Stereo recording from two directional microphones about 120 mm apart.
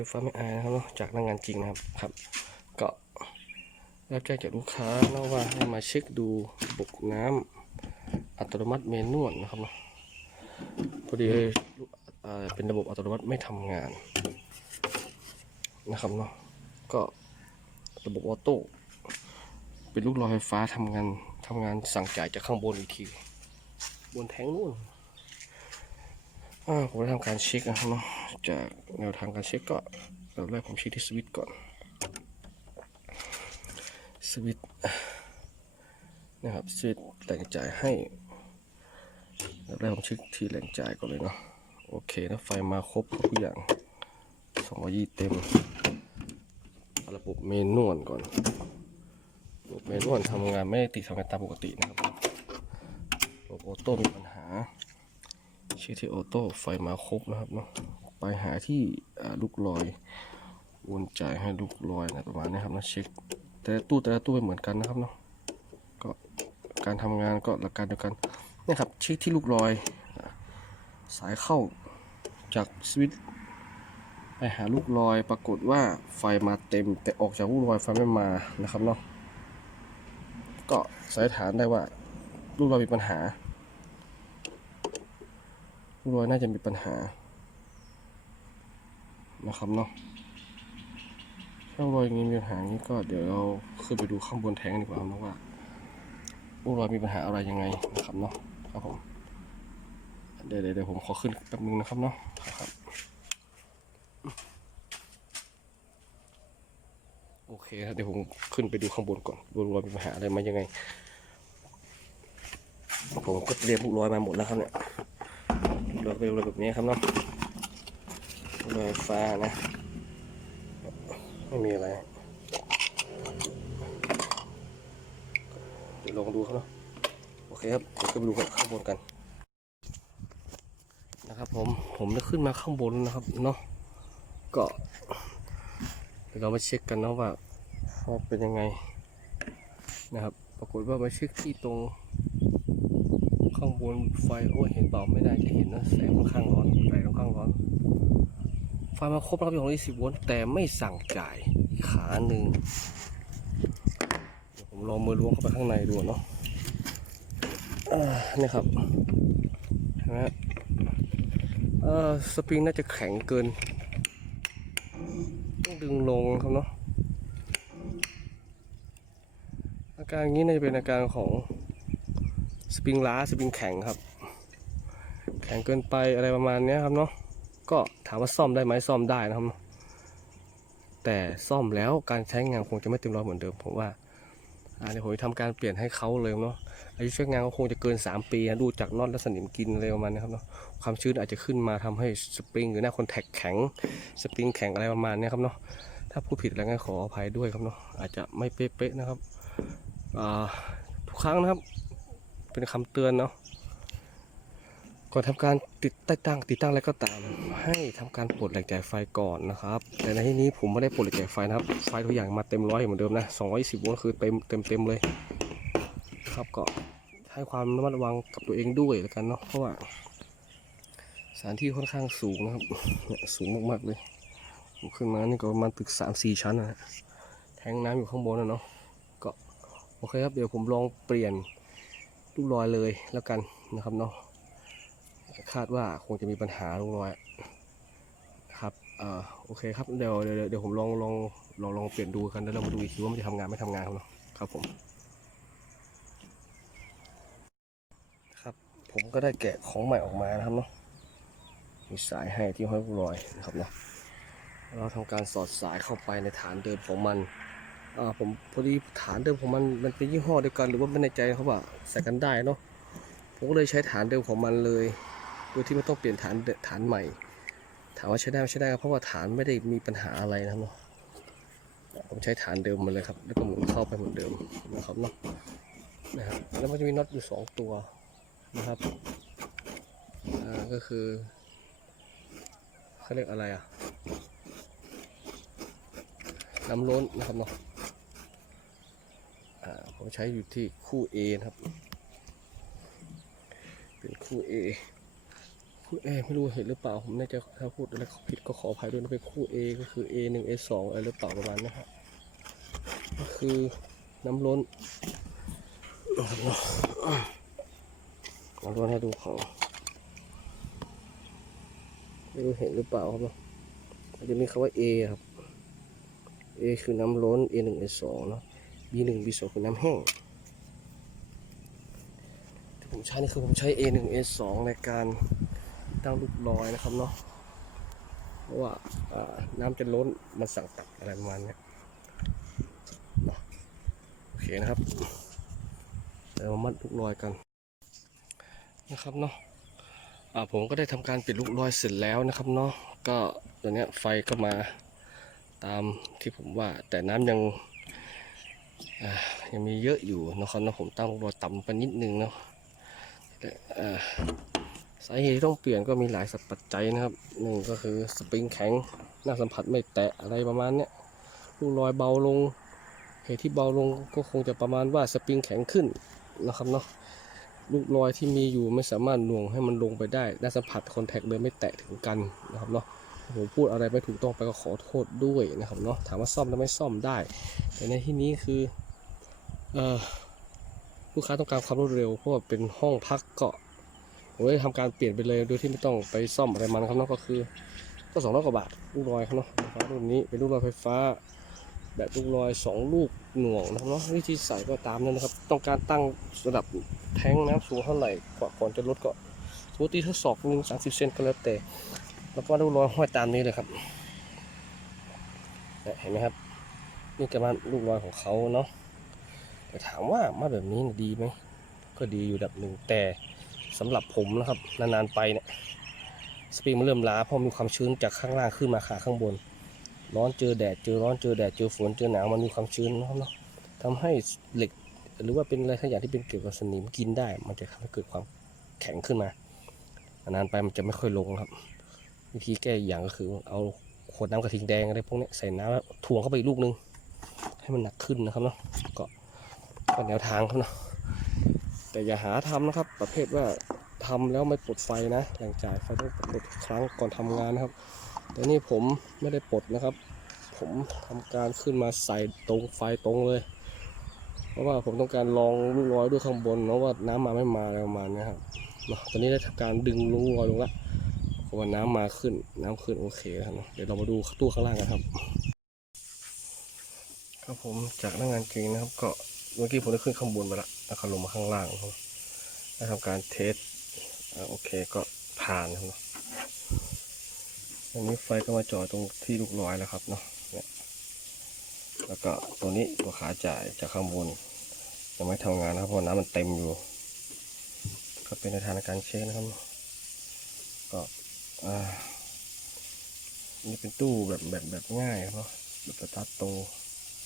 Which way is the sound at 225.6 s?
25° left (ahead or behind).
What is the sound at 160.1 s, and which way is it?
Speech, 5° right (ahead or behind).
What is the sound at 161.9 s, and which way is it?
Speech, 10° right (ahead or behind).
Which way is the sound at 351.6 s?
35° right (ahead or behind).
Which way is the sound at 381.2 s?
40° right (ahead or behind).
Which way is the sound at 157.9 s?
55° right (ahead or behind).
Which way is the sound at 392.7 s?
30° right (ahead or behind).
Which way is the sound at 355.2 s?
35° right (ahead or behind).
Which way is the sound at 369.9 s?
40° right (ahead or behind).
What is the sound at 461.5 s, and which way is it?
Speech, 30° right (ahead or behind).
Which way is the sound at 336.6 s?
40° right (ahead or behind).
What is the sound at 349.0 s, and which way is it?
Speech, 35° right (ahead or behind).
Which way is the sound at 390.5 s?
45° right (ahead or behind).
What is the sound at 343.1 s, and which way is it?
Speech, 25° right (ahead or behind).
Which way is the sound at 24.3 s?
20° right (ahead or behind).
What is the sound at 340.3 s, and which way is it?
Speech, 20° right (ahead or behind).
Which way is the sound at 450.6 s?
Centre (ahead or behind).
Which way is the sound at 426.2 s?
25° right (ahead or behind).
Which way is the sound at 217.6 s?
5° right (ahead or behind).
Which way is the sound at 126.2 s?
5° right (ahead or behind).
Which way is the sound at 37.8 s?
15° left (ahead or behind).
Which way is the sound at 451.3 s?
30° right (ahead or behind).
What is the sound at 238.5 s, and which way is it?
Speech, 15° right (ahead or behind).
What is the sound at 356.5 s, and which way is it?
Speech, 15° right (ahead or behind).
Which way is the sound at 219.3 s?
10° right (ahead or behind).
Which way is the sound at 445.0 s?
45° right (ahead or behind).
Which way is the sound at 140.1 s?
25° right (ahead or behind).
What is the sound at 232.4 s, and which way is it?
Speech, 15° right (ahead or behind).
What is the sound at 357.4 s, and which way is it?
Speech, 30° right (ahead or behind).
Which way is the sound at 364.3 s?
40° right (ahead or behind).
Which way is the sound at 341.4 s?
20° right (ahead or behind).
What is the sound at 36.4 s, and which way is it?
Speech, 15° right (ahead or behind).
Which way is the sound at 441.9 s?
30° right (ahead or behind).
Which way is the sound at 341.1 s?
40° right (ahead or behind).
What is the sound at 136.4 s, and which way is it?
Speech, 30° right (ahead or behind).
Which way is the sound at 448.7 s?
30° right (ahead or behind).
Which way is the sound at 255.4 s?
55° right (ahead or behind).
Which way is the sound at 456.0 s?
30° right (ahead or behind).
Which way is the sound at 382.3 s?
50° right (ahead or behind).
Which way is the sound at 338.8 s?
10° right (ahead or behind).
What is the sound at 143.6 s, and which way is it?
Speech, 10° right (ahead or behind).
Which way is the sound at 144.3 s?
25° right (ahead or behind).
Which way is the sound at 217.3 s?
25° right (ahead or behind).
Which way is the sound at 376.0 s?
40° right (ahead or behind).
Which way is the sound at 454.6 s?
30° right (ahead or behind).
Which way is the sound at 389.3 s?
25° right (ahead or behind).